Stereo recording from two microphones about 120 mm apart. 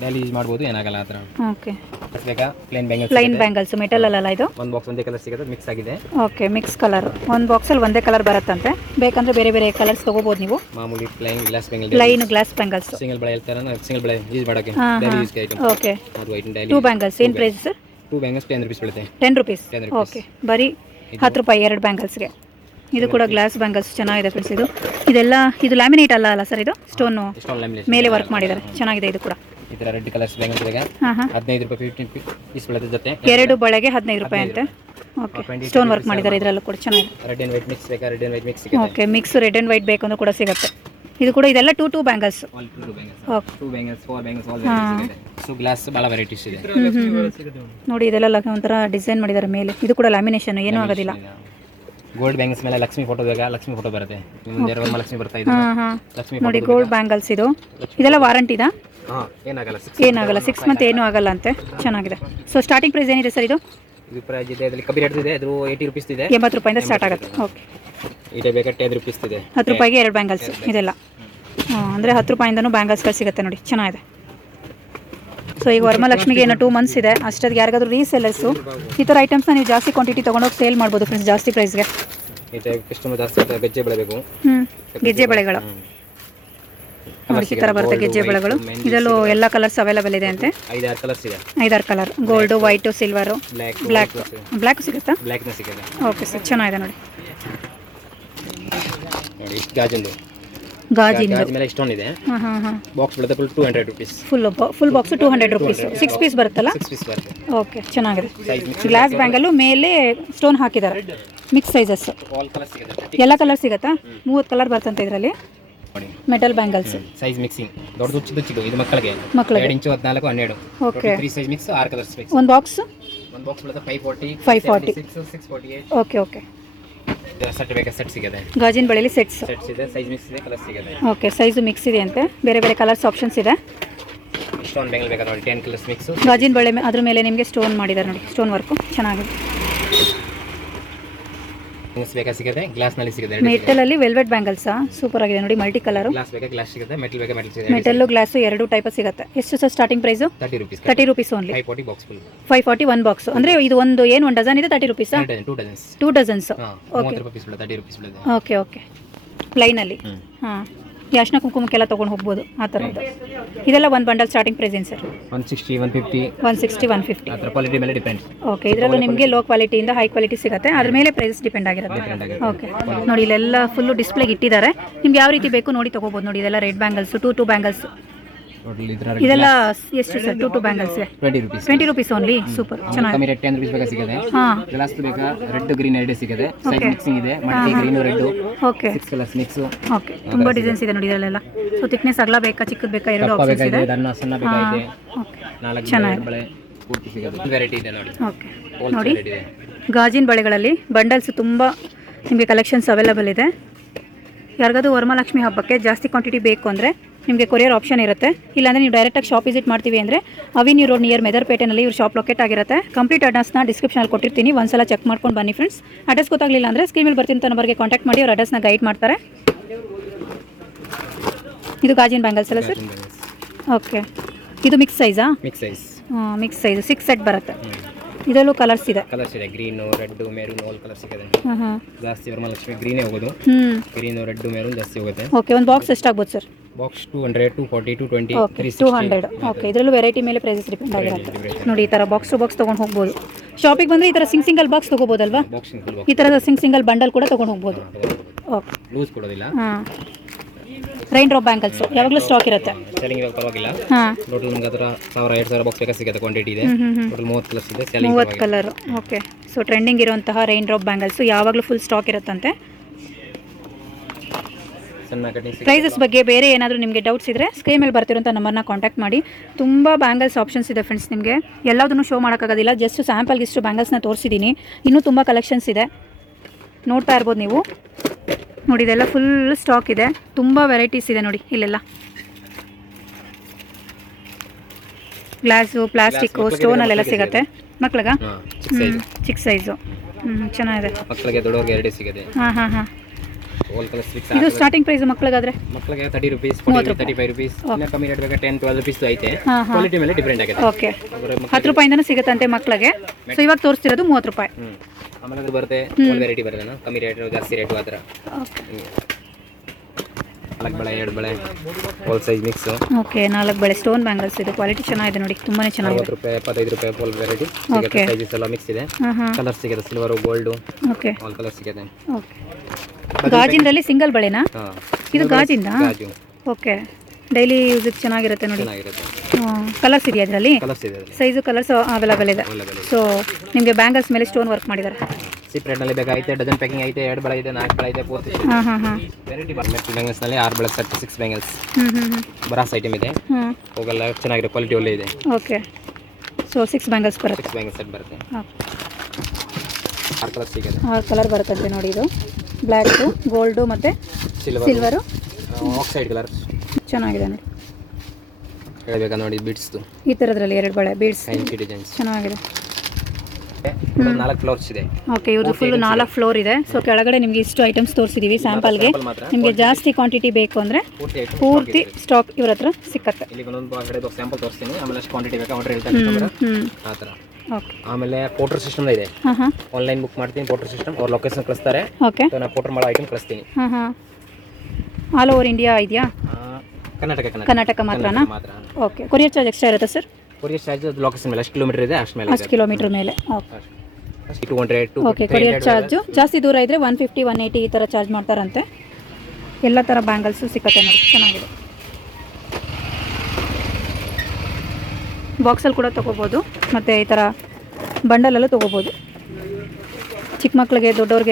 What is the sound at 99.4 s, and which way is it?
Speech, 60° left (ahead or behind).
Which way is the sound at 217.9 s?
35° left (ahead or behind).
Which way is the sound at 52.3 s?
90° left.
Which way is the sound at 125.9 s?
15° left (ahead or behind).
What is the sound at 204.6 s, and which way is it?
A woman's voice, 15° left (ahead or behind).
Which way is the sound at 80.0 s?
25° left (ahead or behind).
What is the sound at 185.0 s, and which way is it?
Speech, 90° right.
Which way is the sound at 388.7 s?
25° left (ahead or behind).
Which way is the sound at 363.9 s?
20° left (ahead or behind).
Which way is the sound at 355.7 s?
35° right (ahead or behind).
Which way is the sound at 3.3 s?
15° left (ahead or behind).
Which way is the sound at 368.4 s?
50° left (ahead or behind).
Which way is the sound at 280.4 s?
35° left (ahead or behind).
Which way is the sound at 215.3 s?
55° left (ahead or behind).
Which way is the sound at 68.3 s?
45° left (ahead or behind).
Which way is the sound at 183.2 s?
90° right.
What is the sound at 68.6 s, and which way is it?
Speech, 50° left (ahead or behind).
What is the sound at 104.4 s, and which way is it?
A woman's voice, 20° left (ahead or behind).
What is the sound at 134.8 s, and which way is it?
Speech, 90° left.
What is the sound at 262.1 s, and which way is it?
Speech, centre (ahead or behind).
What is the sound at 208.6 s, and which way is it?
Speech, 30° left (ahead or behind).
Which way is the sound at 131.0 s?
15° left (ahead or behind).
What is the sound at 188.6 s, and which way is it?
A woman's voice, 25° left (ahead or behind).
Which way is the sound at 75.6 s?
15° left (ahead or behind).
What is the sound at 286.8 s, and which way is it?
A woman's voice, 15° left (ahead or behind).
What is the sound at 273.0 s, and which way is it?
A woman's voice, 35° left (ahead or behind).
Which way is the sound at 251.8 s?
60° left (ahead or behind).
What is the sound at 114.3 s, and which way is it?
Speech, 20° left (ahead or behind).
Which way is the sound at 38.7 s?
25° left (ahead or behind).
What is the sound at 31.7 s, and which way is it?
Speech, 90° left.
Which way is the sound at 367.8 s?
90° left.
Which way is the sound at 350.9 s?
30° left (ahead or behind).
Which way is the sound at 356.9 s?
20° left (ahead or behind).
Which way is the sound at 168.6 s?
25° left (ahead or behind).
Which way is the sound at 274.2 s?
45° left (ahead or behind).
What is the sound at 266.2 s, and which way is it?
Speech, 15° left (ahead or behind).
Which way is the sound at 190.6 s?
15° left (ahead or behind).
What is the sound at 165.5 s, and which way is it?
Speech, 35° right (ahead or behind).